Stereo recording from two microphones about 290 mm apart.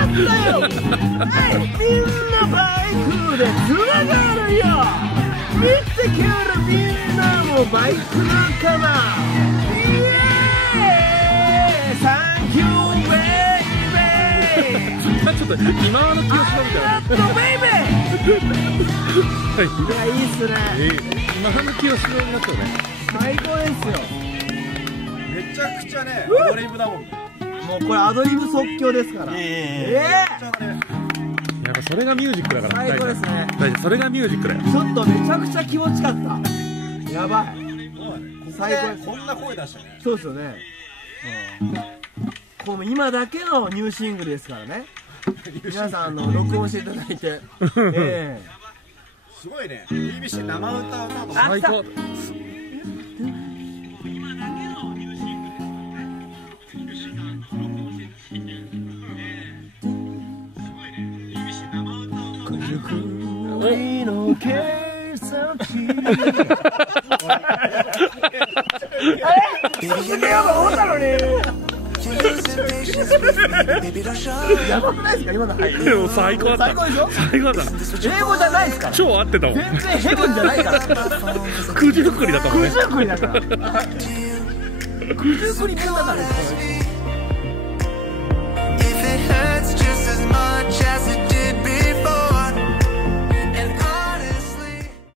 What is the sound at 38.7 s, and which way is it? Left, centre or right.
A man's voice, centre.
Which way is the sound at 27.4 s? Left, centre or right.
Centre.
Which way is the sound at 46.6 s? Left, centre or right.
Centre.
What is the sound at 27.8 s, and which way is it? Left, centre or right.
Speech, centre.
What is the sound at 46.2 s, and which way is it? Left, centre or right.
Speech, right.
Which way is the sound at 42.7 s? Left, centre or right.
Centre.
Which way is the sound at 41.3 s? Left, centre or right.
Centre.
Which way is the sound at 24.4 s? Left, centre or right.
Centre.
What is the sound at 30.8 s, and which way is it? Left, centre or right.
Music, centre.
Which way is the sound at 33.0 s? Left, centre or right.
Centre.